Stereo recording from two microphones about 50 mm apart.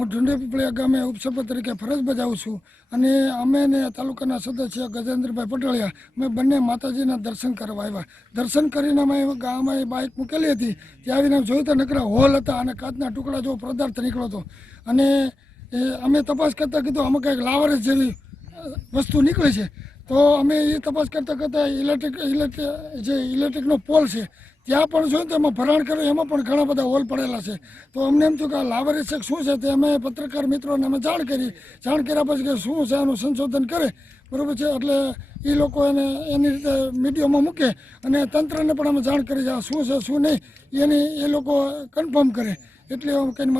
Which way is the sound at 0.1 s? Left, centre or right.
Right.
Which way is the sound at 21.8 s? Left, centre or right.
Right.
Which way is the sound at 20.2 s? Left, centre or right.
Right.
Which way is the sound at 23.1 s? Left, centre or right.
Right.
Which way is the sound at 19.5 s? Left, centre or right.
Centre.